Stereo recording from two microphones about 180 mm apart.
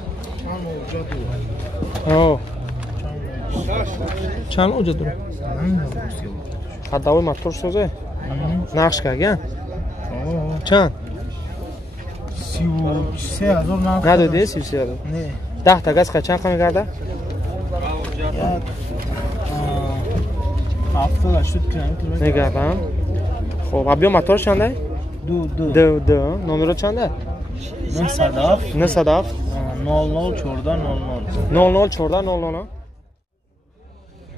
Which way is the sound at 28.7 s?
5° left (ahead or behind).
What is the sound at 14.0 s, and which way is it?
A man's voice, 20° left (ahead or behind).